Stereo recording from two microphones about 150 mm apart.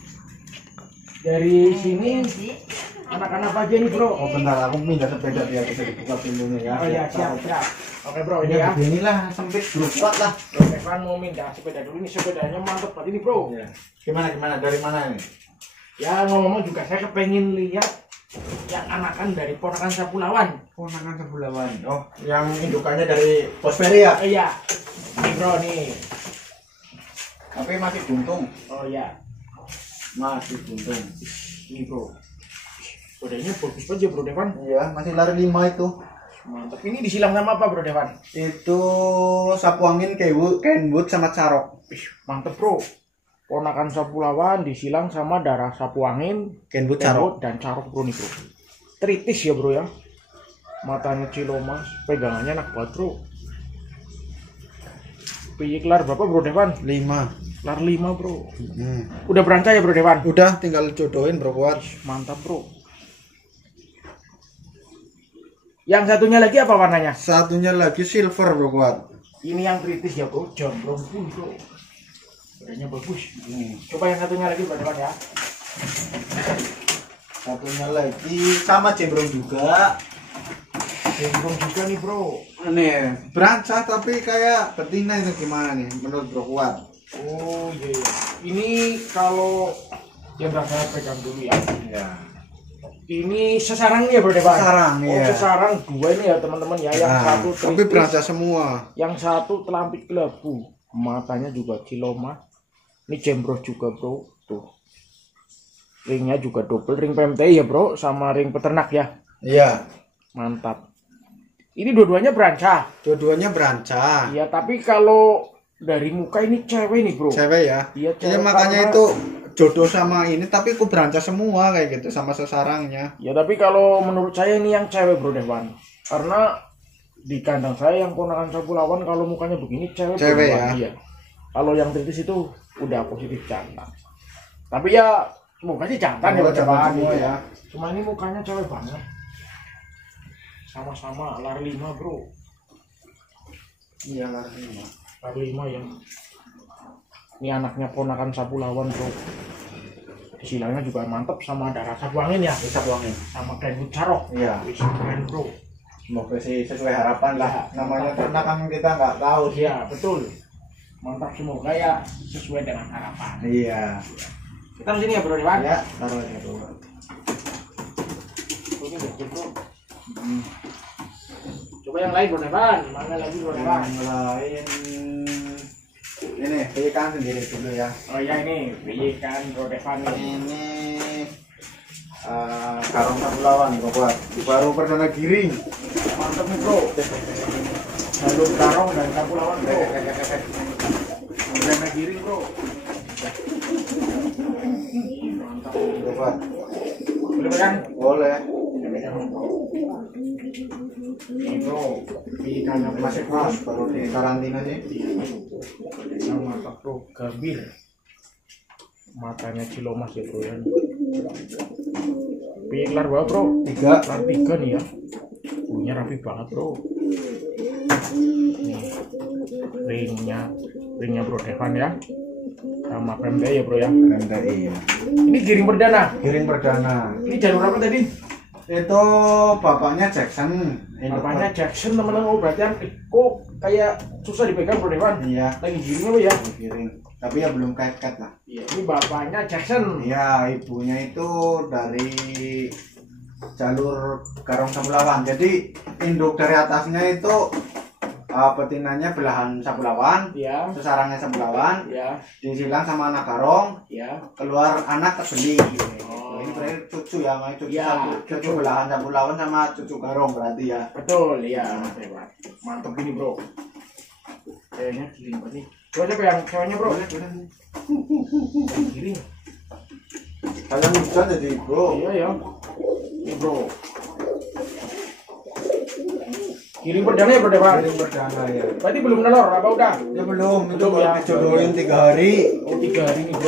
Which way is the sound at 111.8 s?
5° right (ahead or behind).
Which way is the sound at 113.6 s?
80° right.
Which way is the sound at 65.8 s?
30° left (ahead or behind).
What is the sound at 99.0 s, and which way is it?
Speech, centre (ahead or behind).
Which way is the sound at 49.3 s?
10° right (ahead or behind).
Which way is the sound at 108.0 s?
10° right (ahead or behind).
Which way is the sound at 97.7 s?
70° right (ahead or behind).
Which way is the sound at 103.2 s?
5° right (ahead or behind).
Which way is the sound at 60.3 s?
75° right (ahead or behind).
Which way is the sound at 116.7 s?
10° left (ahead or behind).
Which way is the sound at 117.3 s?
75° right (ahead or behind).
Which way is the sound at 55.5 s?
5° left (ahead or behind).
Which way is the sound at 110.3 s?
5° right (ahead or behind).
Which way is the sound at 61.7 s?
5° left (ahead or behind).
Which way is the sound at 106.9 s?
40° right (ahead or behind).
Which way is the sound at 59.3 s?
10° left (ahead or behind).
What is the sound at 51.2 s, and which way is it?
Speech, centre (ahead or behind).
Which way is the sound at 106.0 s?
5° right (ahead or behind).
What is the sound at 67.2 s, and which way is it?
Speech, 90° right.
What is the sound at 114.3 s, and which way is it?
Speech, 5° left (ahead or behind).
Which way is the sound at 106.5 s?
25° right (ahead or behind).